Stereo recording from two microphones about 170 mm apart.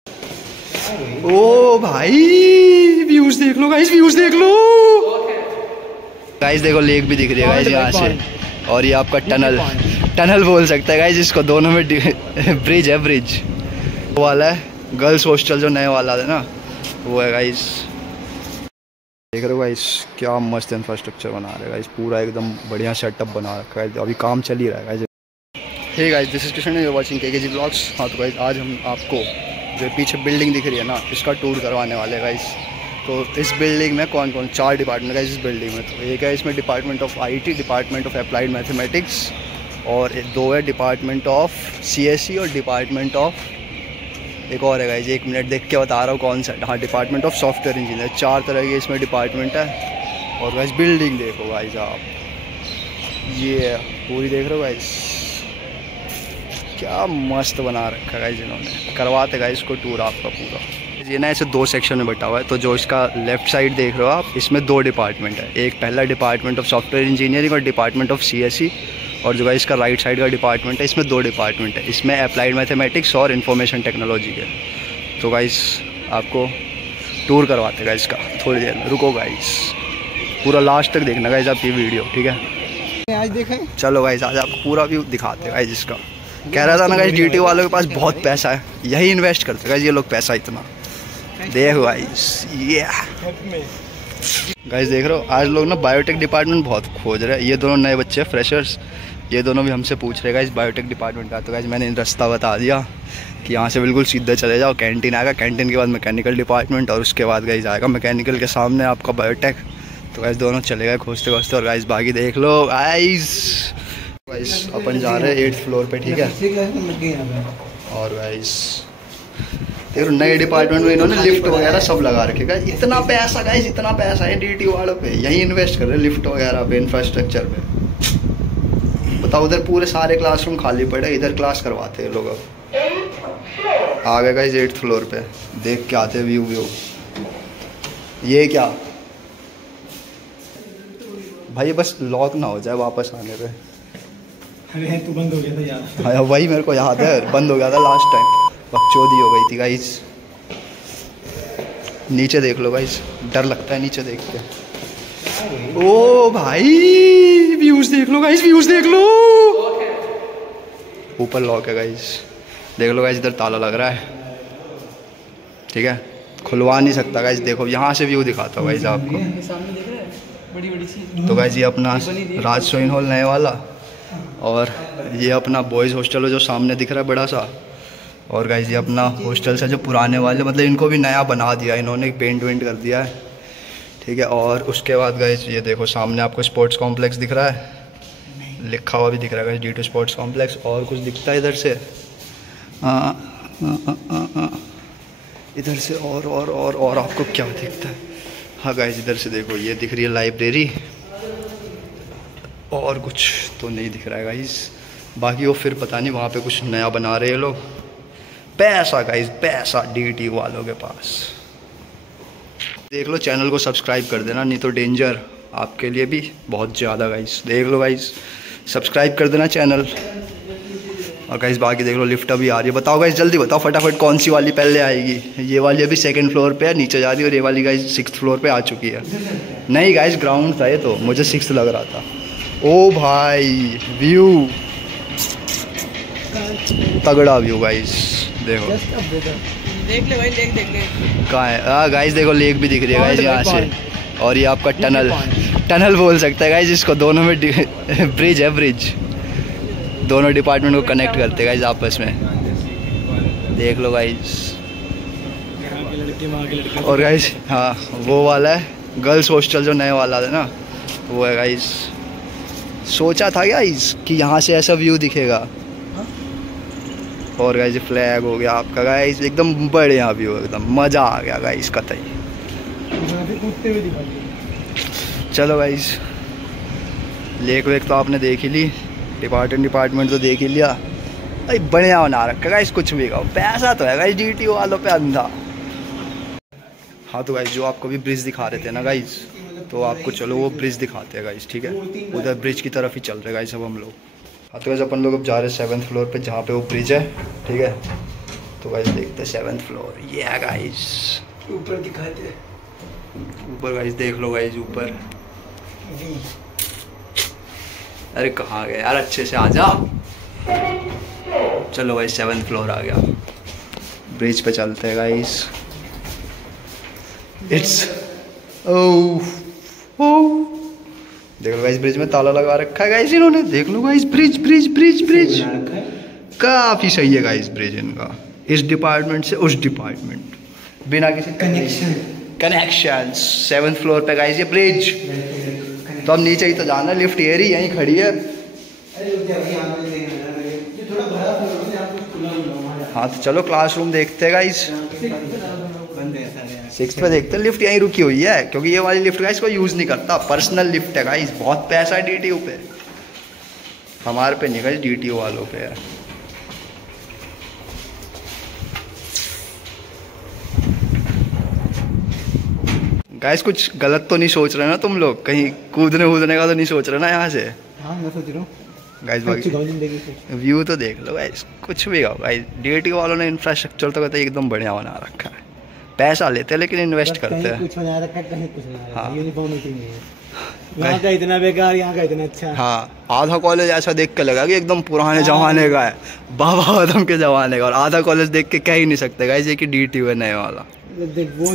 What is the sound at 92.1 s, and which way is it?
Speech, 10° left (ahead or behind).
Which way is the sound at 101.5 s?
25° left (ahead or behind).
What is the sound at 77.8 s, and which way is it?
Speech, 10° left (ahead or behind).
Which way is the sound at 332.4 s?
30° left (ahead or behind).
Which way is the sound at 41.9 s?
Centre (ahead or behind).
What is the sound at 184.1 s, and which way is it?
A man's voice, centre (ahead or behind).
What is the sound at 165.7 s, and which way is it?
A man's voice, 5° right (ahead or behind).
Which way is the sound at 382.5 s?
5° left (ahead or behind).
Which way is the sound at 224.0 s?
5° left (ahead or behind).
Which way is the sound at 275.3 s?
15° left (ahead or behind).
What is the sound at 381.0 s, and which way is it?
A man's voice, 60° right (ahead or behind).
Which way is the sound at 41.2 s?
30° right (ahead or behind).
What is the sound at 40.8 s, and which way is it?
Speech, 20° right (ahead or behind).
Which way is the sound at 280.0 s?
35° left (ahead or behind).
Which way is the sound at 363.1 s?
5° left (ahead or behind).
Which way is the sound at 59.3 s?
5° left (ahead or behind).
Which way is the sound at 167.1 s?
25° left (ahead or behind).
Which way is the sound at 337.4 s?
25° left (ahead or behind).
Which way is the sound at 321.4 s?
5° right (ahead or behind).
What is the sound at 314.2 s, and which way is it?
Speech, 20° left (ahead or behind).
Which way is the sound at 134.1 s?
5° left (ahead or behind).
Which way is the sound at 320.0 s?
5° left (ahead or behind).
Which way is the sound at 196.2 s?
15° right (ahead or behind).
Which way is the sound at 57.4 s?
20° right (ahead or behind).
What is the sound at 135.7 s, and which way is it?
A man's voice, 5° right (ahead or behind).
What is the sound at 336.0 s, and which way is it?
A man's voice, 20° left (ahead or behind).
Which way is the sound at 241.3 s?
5° right (ahead or behind).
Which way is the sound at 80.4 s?
15° right (ahead or behind).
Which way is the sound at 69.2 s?
25° right (ahead or behind).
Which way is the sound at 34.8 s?
5° right (ahead or behind).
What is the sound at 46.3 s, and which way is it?
Speech, centre (ahead or behind).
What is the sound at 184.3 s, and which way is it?
A man's voice, 10° right (ahead or behind).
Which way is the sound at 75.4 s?
10° left (ahead or behind).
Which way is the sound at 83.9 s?
Centre (ahead or behind).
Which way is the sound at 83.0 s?
60° left (ahead or behind).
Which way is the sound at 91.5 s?
10° left (ahead or behind).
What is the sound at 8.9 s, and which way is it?
A man's voice, 5° right (ahead or behind).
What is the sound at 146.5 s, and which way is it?
A man's voice, 15° right (ahead or behind).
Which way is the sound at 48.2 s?
20° right (ahead or behind).